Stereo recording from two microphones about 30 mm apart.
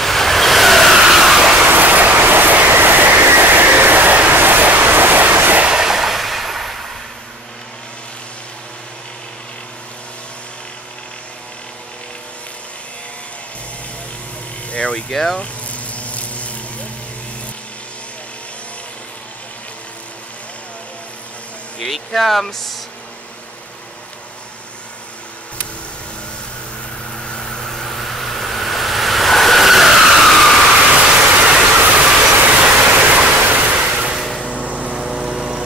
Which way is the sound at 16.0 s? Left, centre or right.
Left.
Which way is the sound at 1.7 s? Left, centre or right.
Right.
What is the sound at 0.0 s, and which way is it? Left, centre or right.
Vehicle, centre.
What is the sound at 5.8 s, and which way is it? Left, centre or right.
Train, centre.